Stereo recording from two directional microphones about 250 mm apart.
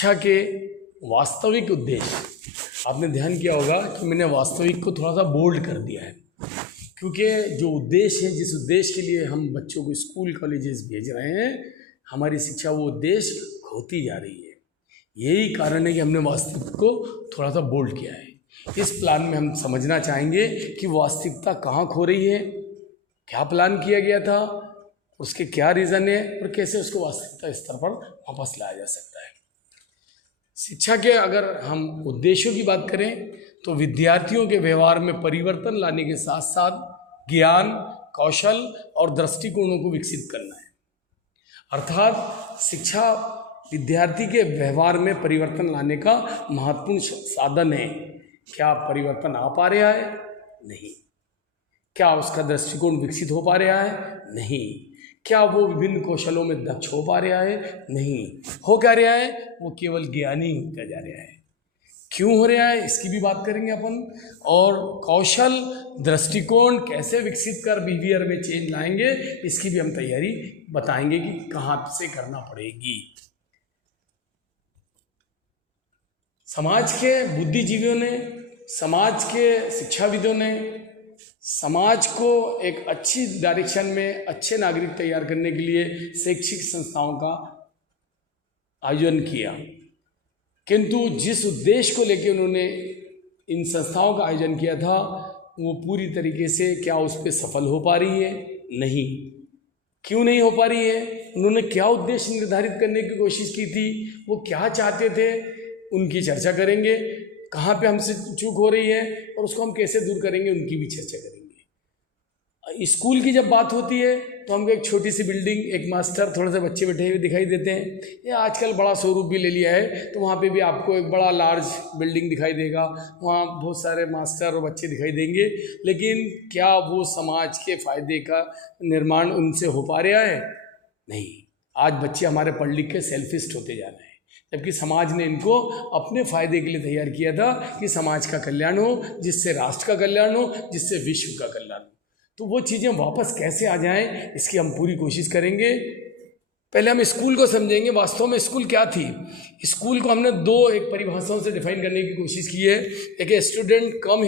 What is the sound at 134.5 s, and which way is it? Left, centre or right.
A man's voice, left.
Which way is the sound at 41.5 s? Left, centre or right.
Left.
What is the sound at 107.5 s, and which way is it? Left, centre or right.
A woman's voice, left.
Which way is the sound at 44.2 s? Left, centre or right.
Left.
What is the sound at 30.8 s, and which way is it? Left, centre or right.
A man's voice, left.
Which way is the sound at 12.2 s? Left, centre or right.
Left.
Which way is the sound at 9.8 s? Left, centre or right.
Left.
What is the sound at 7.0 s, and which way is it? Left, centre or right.
A man's voice, left.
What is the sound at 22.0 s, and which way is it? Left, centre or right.
A man's voice, left.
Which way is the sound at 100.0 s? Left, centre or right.
Left.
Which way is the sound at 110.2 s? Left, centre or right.
Left.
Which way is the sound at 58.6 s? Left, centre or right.
Left.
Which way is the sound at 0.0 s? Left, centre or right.
Left.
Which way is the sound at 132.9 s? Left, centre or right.
Left.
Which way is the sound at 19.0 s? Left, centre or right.
Left.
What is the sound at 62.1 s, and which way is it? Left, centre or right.
A man's voice, left.